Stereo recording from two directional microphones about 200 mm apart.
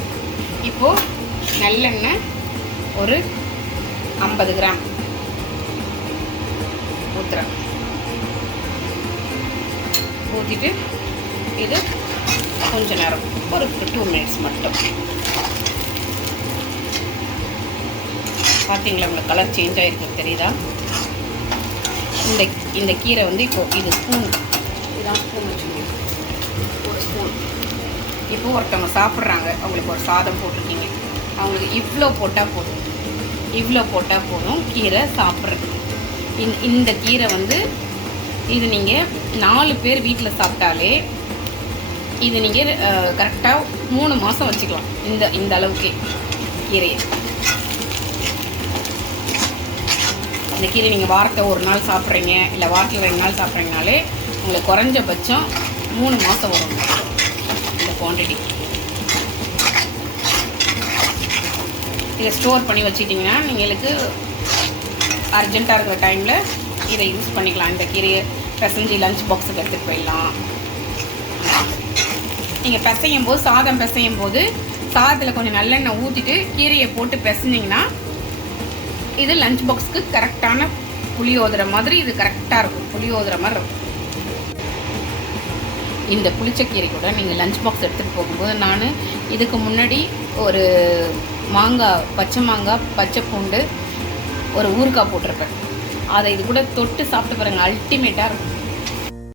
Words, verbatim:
இப்போது நல்லெண்ணெய் ஒரு ஐம்பது கிராம் ஊற்றுறேன். ஊற்றிட்டு இது கொஞ்ச நேரம் ஒரு டூ மினிட்ஸ் மட்டும். பார்த்தீங்களா உங்களுக்கு கலர் சேஞ்ச் ஆகிருக்கு தெரியுதா? இந்த இந்த கீரை வந்து இப்போது இது ஸ்பூன், இதுதான் ஸ்பூன் வச்சுக்கோங்க, ஒரு ஸ்பூன். இப்போது ஒருத்தவங்க சாப்பிட்றாங்க, அவங்களுக்கு ஒரு சாதம் போட்டிருக்கீங்க, அவங்களுக்கு இவ்வளோ போட்டால் போதும், இவ்வளோ போட்டால் போதும் கீரை சாப்பிட்றதுக்கு. இந் இந்த கீரை வந்து இது நீங்கள் நாலு பேர் வீட்டில் சாப்பிட்டாலே இது நீங்கள் கரெக்டாக மூணு மாதம் வச்சுக்கலாம். இந்த இந்த அளவுக்கு கீரையை, இந்த கீரை நீங்கள் வாரத்தை ஒரு நாள் சாப்பிட்றீங்க, இல்லை வாரத்தில் ரெண்டு நாள் சாப்பிட்றீங்கனாலே உங்களுக்கு குறைஞ்சபட்சம் மூணு மாதம் வரும் இந்த குவான்டிட்டி. இதை ஸ்டோர் பண்ணி வச்சுக்கிட்டிங்கன்னா நீங்களுக்கு அர்ஜெண்ட்டாக இருக்கிற டைமில் இதை யூஸ் பண்ணிக்கலாம். இந்த கீரையை பிசைஞ்சி லஞ்ச் பாக்ஸுக்கு எடுத்துகிட்டு போயிடலாம். நீங்கள் பிசையும் போது, சாதம் பிசையும் போது சாதத்தில் கொஞ்சம் நல்லெண்ணெய் ஊற்றிட்டு கீரையை போட்டு பிசைஞ்சிங்கன்னா இது லஞ்ச் பாக்ஸுக்கு கரெக்டான புளியோதரை மாதிரி இது கரெக்டாக இருக்கும், புளியோதரை மாதிரி இருக்கும். இந்த புளிச்சக்கீரை கூட நீங்கள் லஞ்ச் பாக்ஸ் எடுத்துகிட்டு போகும்போது, நான் இதுக்கு முன்னாடி ஒரு மாங்காய், பச்சை மாங்காய், பச்சை பூண்டு, ஒரு ஊறுகாய் போட்டிருப்பேன். அதை இது கூட தொட்டு சாப்பிட்டு பாருங்கள், அல்டிமேட்டாக இருக்கும்.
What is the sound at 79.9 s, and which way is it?
Speech, 20° left (ahead or behind).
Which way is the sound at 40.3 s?
25° left (ahead or behind).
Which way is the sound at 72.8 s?
30° left (ahead or behind).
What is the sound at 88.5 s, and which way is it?
Speech, 20° left (ahead or behind).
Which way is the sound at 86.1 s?
20° left (ahead or behind).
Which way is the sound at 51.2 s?
30° left (ahead or behind).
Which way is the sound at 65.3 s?
25° left (ahead or behind).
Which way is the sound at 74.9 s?
25° left (ahead or behind).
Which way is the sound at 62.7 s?
30° left (ahead or behind).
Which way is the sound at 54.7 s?
30° left (ahead or behind).